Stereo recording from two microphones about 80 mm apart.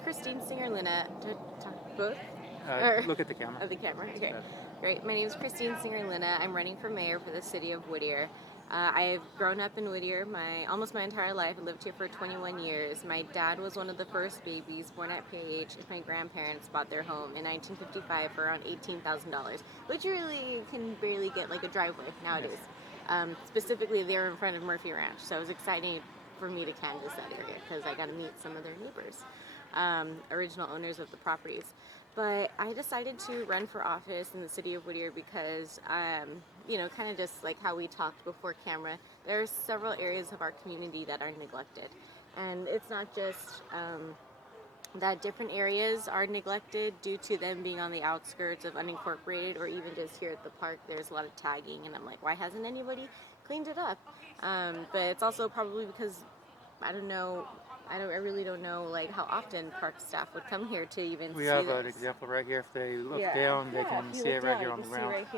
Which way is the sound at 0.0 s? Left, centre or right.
Right.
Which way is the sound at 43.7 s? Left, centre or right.
Right.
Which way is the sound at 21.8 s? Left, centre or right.
Right.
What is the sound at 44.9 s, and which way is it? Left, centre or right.
Speech, right.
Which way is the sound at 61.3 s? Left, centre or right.
Left.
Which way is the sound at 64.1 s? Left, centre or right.
Left.